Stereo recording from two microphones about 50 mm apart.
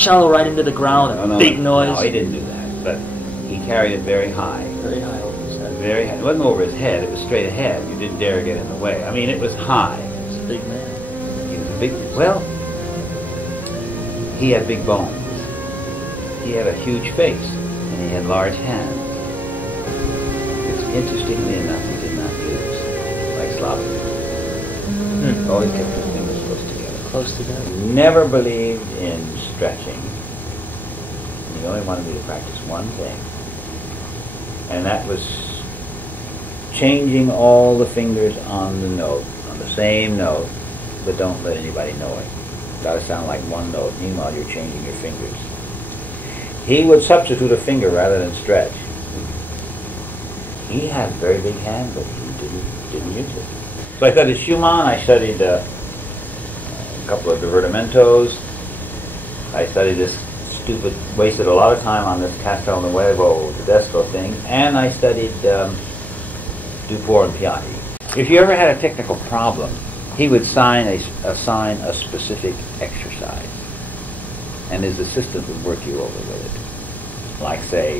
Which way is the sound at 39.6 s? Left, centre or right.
Left.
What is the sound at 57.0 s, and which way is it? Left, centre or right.
A man's voice, left.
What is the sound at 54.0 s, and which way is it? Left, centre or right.
A man's voice, left.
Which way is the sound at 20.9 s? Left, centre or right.
Left.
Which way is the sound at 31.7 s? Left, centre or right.
Left.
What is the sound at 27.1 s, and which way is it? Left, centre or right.
Speech, left.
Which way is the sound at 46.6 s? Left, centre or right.
Left.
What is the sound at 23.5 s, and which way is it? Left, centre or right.
Music, left.